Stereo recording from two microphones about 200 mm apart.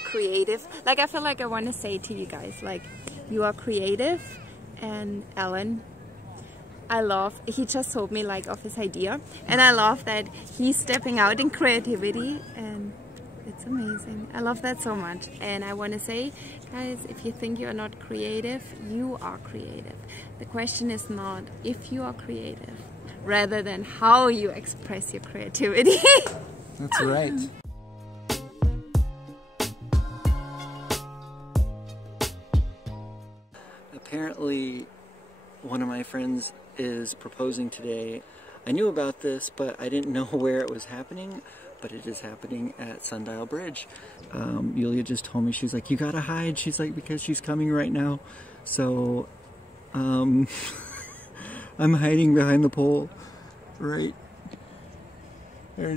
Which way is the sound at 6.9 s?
10° right (ahead or behind).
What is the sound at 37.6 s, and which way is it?
Speech, 10° left (ahead or behind).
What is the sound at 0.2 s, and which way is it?
Speech, 15° right (ahead or behind).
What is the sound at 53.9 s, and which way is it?
Speech, 20° left (ahead or behind).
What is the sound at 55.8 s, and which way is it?
Speech, 40° left (ahead or behind).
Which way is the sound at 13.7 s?
10° right (ahead or behind).